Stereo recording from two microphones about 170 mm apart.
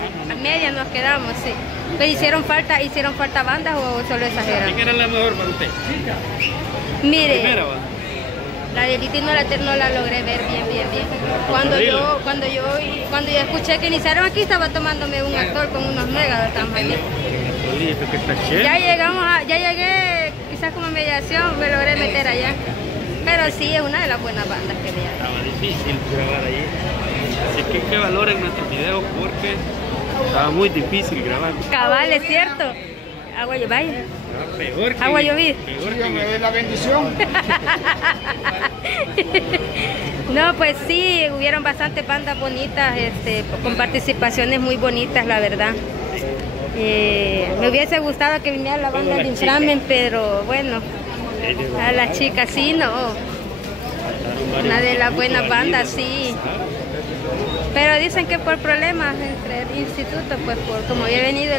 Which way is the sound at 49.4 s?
20° right (ahead or behind).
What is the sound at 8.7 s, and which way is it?
Speech, centre (ahead or behind).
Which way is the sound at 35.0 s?
5° right (ahead or behind).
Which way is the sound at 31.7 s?
10° left (ahead or behind).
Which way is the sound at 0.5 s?
5° right (ahead or behind).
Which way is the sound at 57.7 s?
Centre (ahead or behind).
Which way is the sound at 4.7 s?
75° right (ahead or behind).